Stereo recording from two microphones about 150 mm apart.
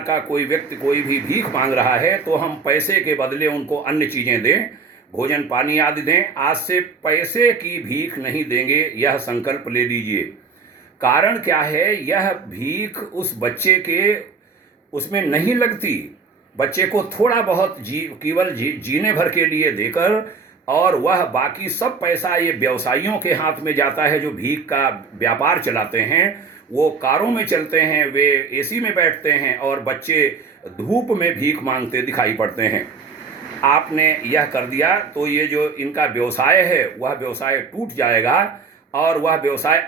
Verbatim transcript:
का कोई व्यक्ति कोई भी भीख मांग रहा है तो हम पैसे के बदले उनको अन्य चीज़ें दें, भोजन पानी आदि दें। आज से पैसे की भीख नहीं देंगे, यह संकल्प ले लीजिए। कारण क्या है, यह भीख उस बच्चे के उसमें नहीं लगती। बच्चे को थोड़ा बहुत जी केवल जी, जीने भर के लिए देकर, और वह बाकी सब पैसा ये व्यवसायियों के हाथ में जाता है जो भीख का व्यापार चलाते हैं। वो कारों में चलते हैं, वे एसी में बैठते हैं और बच्चे धूप में भीख मांगते दिखाई पड़ते हैं। आपने यह कर दिया तो ये जो इनका व्यवसाय है वह व्यवसाय टूट जाएगा और वह व्यवसाय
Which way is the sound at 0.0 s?
20° left (ahead or behind).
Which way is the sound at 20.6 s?
20° left (ahead or behind).